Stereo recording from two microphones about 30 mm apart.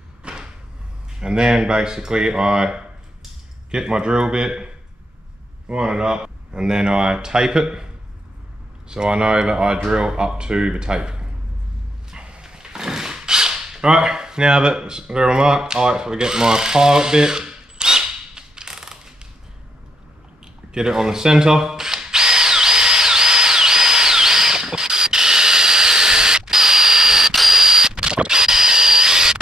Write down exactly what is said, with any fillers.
And then basically I get my drill bit, line it up, and then I tape it so I know that I drill up to the tape. Right, now that they're all marked, I like to get my pilot bit, get it on the center.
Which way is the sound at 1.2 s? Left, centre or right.
Right.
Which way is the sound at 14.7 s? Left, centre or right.
Right.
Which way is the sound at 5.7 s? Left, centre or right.
Right.